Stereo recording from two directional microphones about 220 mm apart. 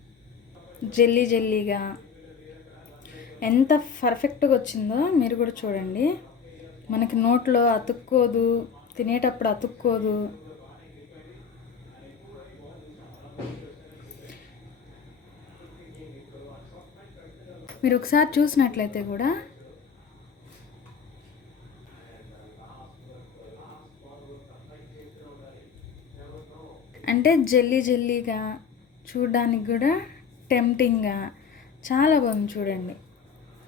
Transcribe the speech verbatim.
Jelly జెల్లీగా ఎంత పర్ఫెక్ట్గా వచ్చిందో మీరు కూడా చూడండి. మనకి నోట్లో అతుక్కోదు, తినేటప్పుడు అతుక్కోదు. మీరు ఒకసారి చూసినట్లయితే కూడా అంటే జెల్లీ జెల్లీగా, చూడడానికి కూడా టెంప్టింగ్గా చాలా బాగుంది చూడండి.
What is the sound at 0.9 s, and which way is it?
A woman's voice, 40° left (ahead or behind).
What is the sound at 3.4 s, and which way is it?
A woman's voice, 40° left (ahead or behind).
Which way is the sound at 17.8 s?
45° left (ahead or behind).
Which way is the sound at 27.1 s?
45° left (ahead or behind).